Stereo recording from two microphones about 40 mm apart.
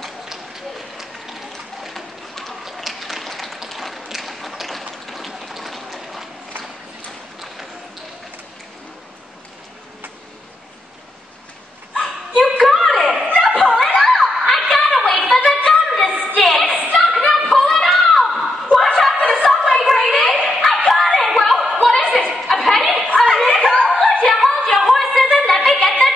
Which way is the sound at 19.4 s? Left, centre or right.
Centre.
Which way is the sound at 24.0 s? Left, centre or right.
Centre.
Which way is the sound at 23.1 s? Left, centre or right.
Centre.